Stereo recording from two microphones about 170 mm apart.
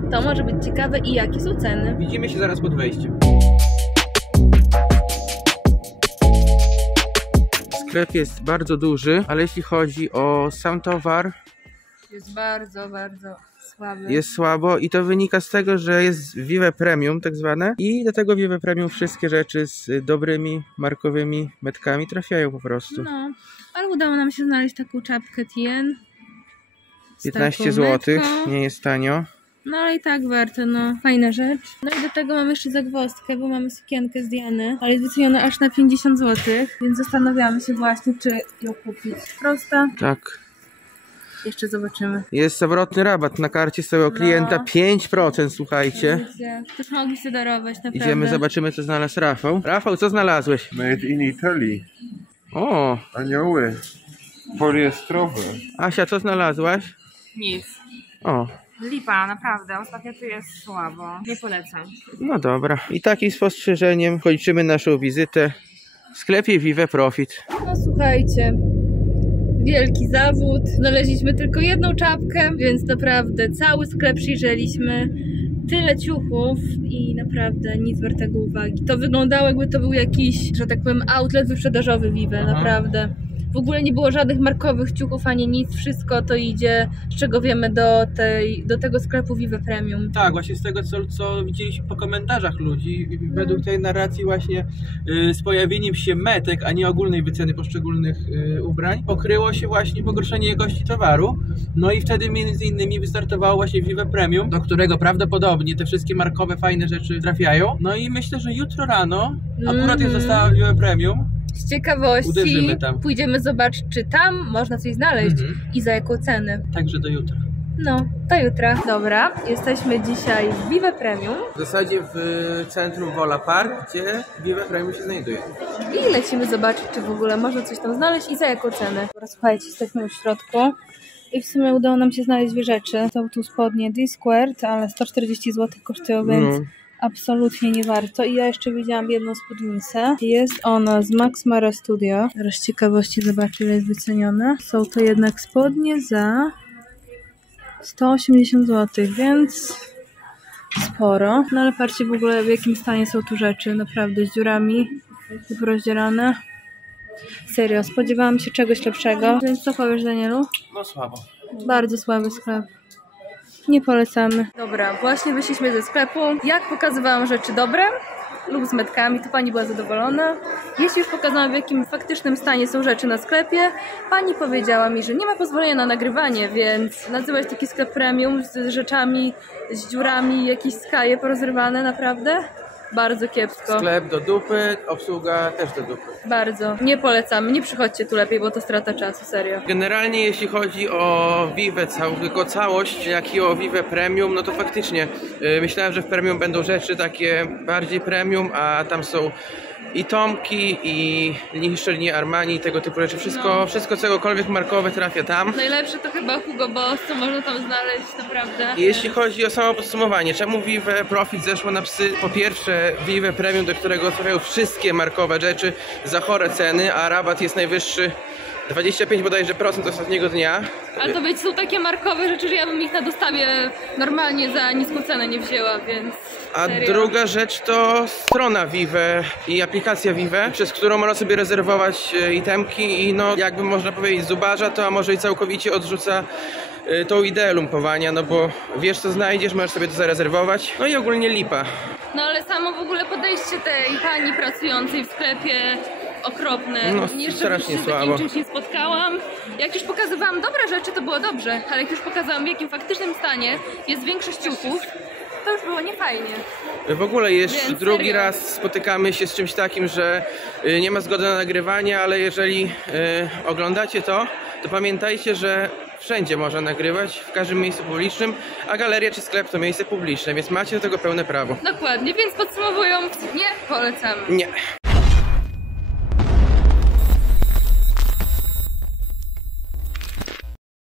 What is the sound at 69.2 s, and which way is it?
Vehicle, 5° right (ahead or behind).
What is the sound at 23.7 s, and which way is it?
Speech, 90° left.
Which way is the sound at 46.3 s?
60° left (ahead or behind).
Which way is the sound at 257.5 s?
Centre (ahead or behind).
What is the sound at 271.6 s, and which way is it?
A woman's voice, 30° left (ahead or behind).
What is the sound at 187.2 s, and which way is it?
Speech, 20° left (ahead or behind).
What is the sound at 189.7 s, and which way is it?
Speech, centre (ahead or behind).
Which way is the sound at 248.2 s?
35° left (ahead or behind).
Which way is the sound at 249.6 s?
20° left (ahead or behind).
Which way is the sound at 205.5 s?
25° left (ahead or behind).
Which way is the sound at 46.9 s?
65° left (ahead or behind).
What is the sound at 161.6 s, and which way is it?
Speech, 5° right (ahead or behind).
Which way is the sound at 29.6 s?
75° left (ahead or behind).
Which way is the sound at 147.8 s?
Centre (ahead or behind).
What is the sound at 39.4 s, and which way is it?
Speech, centre (ahead or behind).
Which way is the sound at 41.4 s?
5° left (ahead or behind).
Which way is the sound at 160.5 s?
15° left (ahead or behind).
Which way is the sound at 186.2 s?
20° left (ahead or behind).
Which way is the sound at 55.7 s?
10° left (ahead or behind).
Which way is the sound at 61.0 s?
15° right (ahead or behind).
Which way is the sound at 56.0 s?
5° right (ahead or behind).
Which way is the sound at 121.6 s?
20° right (ahead or behind).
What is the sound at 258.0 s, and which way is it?
Speech, 5° right (ahead or behind).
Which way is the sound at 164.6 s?
20° left (ahead or behind).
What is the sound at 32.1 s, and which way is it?
Speech, 80° left.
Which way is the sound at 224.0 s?
25° left (ahead or behind).